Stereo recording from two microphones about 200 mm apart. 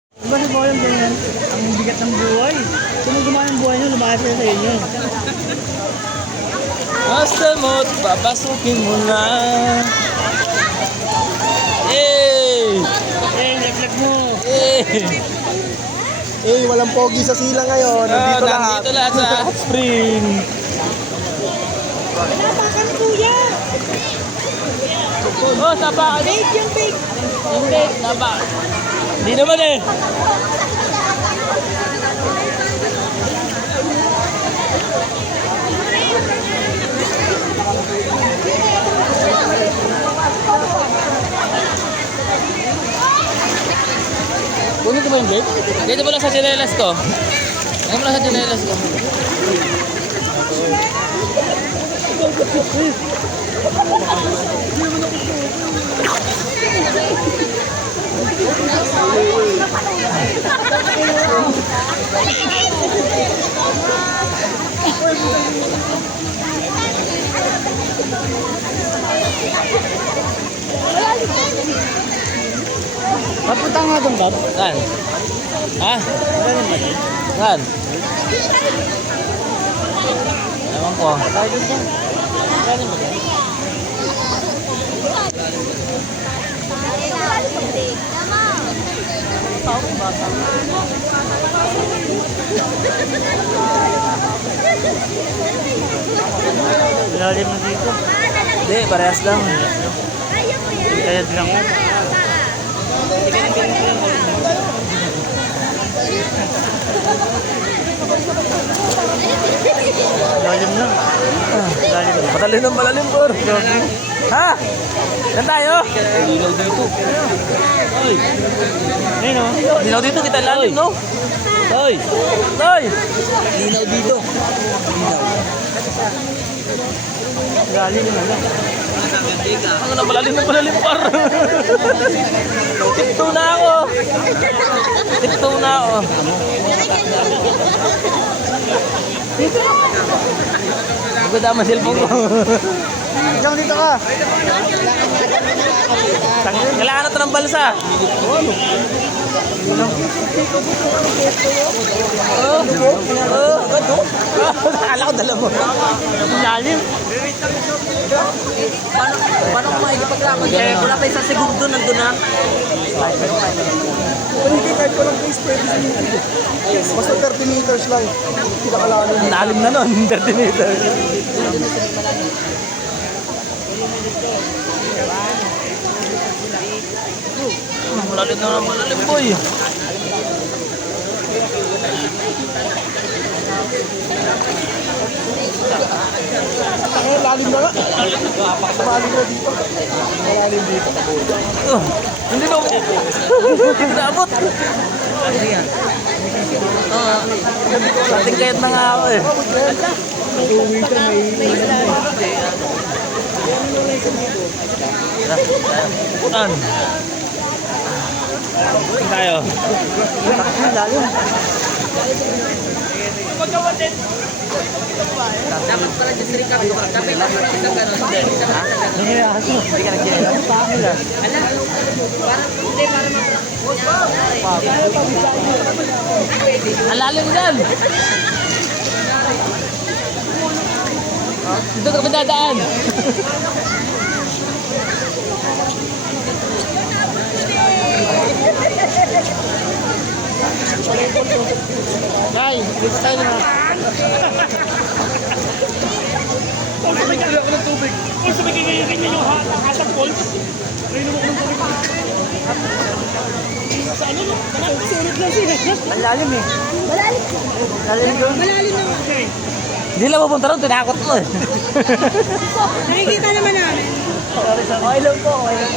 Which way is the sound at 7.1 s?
Centre (ahead or behind).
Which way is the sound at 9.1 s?
Centre (ahead or behind).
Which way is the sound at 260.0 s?
10° left (ahead or behind).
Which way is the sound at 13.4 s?
40° right (ahead or behind).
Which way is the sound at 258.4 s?
55° left (ahead or behind).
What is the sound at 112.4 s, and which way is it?
Speech, 10° left (ahead or behind).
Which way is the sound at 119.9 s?
5° left (ahead or behind).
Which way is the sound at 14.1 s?
50° right (ahead or behind).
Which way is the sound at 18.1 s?
Centre (ahead or behind).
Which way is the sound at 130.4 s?
Centre (ahead or behind).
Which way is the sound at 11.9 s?
5° right (ahead or behind).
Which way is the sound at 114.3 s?
15° left (ahead or behind).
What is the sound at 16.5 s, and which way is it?
Speech, 25° right (ahead or behind).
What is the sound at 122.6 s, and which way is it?
Speech, 10° left (ahead or behind).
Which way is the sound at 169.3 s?
5° right (ahead or behind).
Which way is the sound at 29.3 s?
Centre (ahead or behind).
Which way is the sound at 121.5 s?
55° right (ahead or behind).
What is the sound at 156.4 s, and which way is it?
Speech, centre (ahead or behind).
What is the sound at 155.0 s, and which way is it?
Speech, 15° right (ahead or behind).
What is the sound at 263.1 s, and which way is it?
Speech, 60° left (ahead or behind).